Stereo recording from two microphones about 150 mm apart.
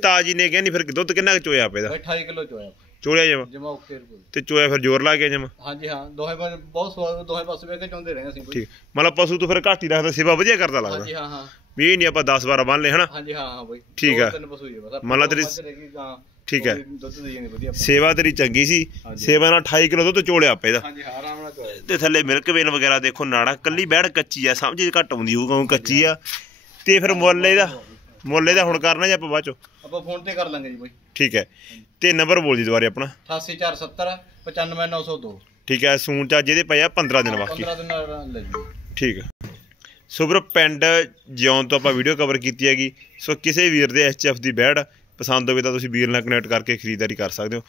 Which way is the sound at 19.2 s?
20° left (ahead or behind).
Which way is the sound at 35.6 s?
5° left (ahead or behind).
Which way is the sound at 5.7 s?
40° right (ahead or behind).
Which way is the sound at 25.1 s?
25° left (ahead or behind).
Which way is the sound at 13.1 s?
35° right (ahead or behind).